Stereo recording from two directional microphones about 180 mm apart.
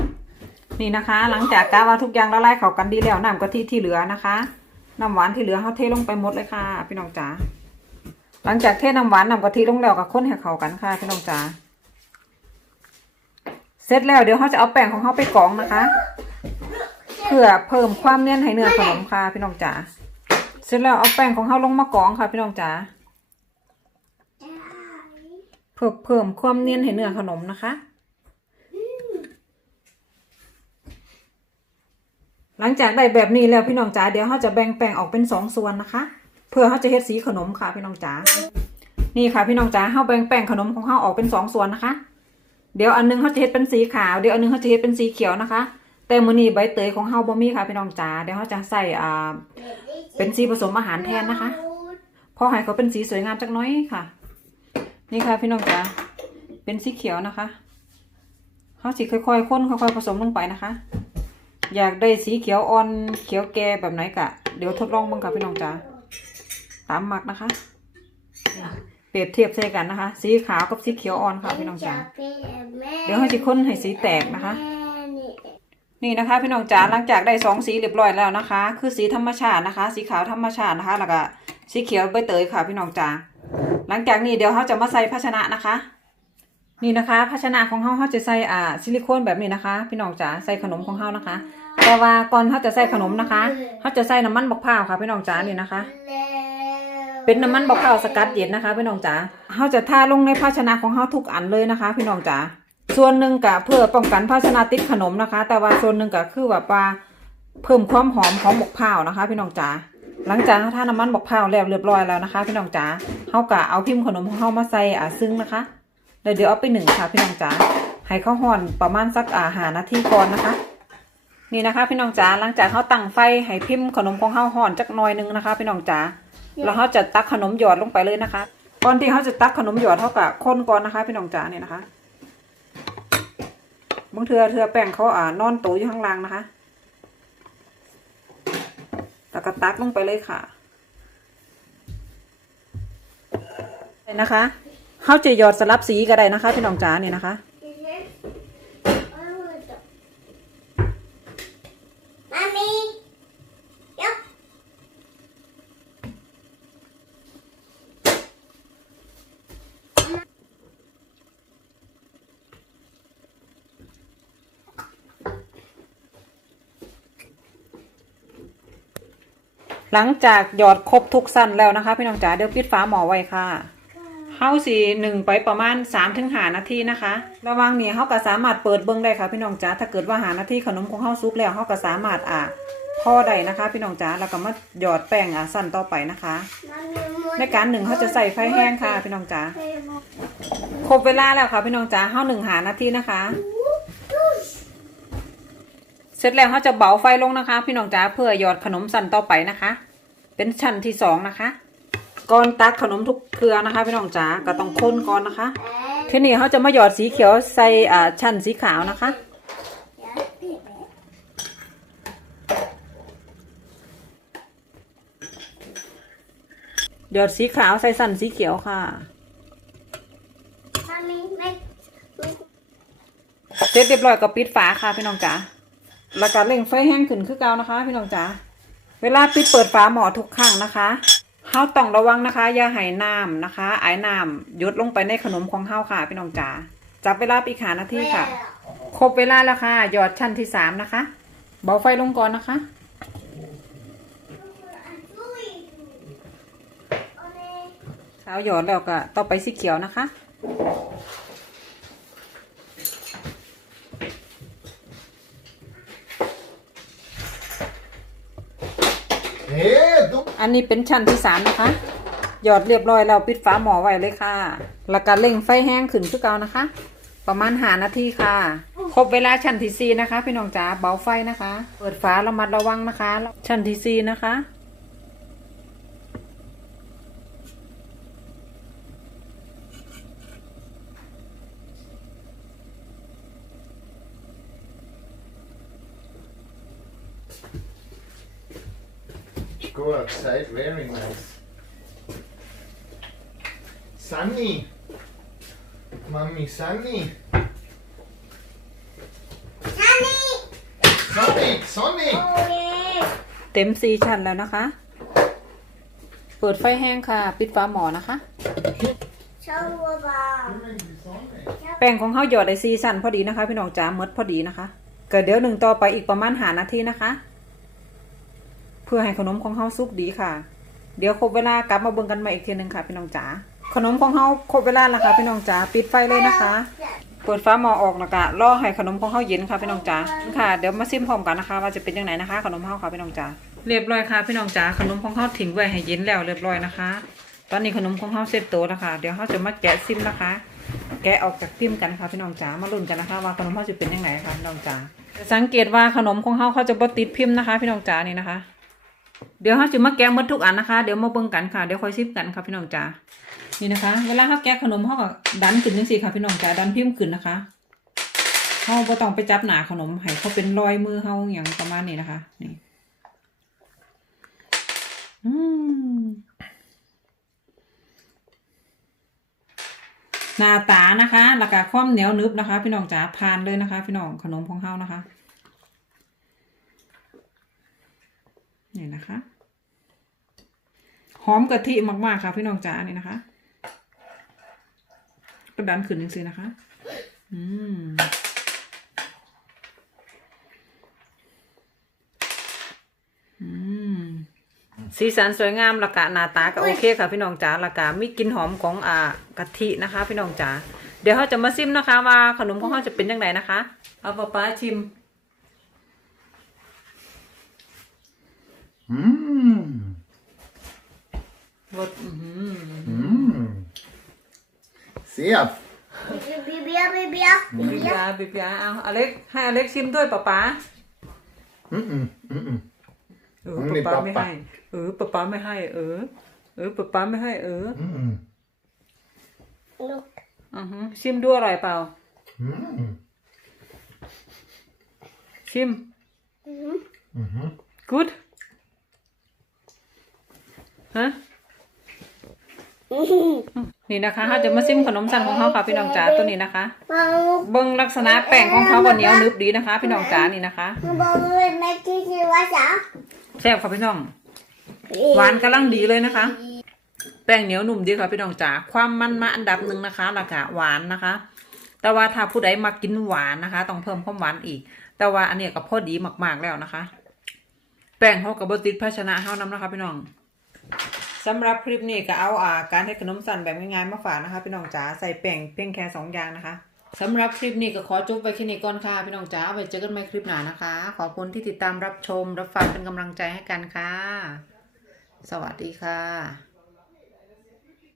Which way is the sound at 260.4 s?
25° left (ahead or behind).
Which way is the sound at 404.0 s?
10° right (ahead or behind).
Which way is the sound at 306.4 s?
20° left (ahead or behind).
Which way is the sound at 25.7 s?
10° left (ahead or behind).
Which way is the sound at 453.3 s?
10° left (ahead or behind).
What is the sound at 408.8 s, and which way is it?
Wild animals, 5° right (ahead or behind).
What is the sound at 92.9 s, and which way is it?
A woman's voice, 10° right (ahead or behind).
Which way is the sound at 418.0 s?
15° right (ahead or behind).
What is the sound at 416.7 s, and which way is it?
A child's voice, 65° right (ahead or behind).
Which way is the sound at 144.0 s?
15° right (ahead or behind).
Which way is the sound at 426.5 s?
10° left (ahead or behind).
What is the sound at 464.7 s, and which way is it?
Speech, 10° left (ahead or behind).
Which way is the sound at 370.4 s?
30° left (ahead or behind).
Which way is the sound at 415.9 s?
20° right (ahead or behind).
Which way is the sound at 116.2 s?
10° right (ahead or behind).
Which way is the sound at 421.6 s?
20° right (ahead or behind).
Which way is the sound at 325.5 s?
20° left (ahead or behind).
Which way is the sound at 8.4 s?
5° left (ahead or behind).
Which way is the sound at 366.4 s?
10° right (ahead or behind).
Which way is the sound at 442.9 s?
30° right (ahead or behind).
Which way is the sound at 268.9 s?
Centre (ahead or behind).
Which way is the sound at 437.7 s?
10° left (ahead or behind).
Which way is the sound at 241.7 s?
25° left (ahead or behind).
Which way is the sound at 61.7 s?
10° left (ahead or behind).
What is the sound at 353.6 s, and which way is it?
Speech, 30° left (ahead or behind).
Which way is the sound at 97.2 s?
5° right (ahead or behind).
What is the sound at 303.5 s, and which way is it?
A woman's voice, 10° left (ahead or behind).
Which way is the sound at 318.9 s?
15° left (ahead or behind).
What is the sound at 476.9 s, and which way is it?
Speech, 40° left (ahead or behind).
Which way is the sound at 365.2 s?
35° left (ahead or behind).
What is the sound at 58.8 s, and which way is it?
Speech, 5° left (ahead or behind).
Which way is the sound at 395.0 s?
10° left (ahead or behind).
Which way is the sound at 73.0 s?
10° left (ahead or behind).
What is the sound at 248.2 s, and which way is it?
Speech, 15° left (ahead or behind).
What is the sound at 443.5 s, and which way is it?
A woman's voice, 5° left (ahead or behind).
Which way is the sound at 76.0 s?
Centre (ahead or behind).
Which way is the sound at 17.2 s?
10° left (ahead or behind).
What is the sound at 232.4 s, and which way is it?
Speech, 5° left (ahead or behind).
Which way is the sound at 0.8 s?
5° left (ahead or behind).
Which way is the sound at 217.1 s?
10° left (ahead or behind).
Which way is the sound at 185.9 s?
15° right (ahead or behind).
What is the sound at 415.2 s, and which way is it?
Speech, 5° right (ahead or behind).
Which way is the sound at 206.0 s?
10° left (ahead or behind).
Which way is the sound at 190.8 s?
10° left (ahead or behind).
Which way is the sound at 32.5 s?
15° left (ahead or behind).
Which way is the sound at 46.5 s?
10° left (ahead or behind).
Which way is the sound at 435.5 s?
10° left (ahead or behind).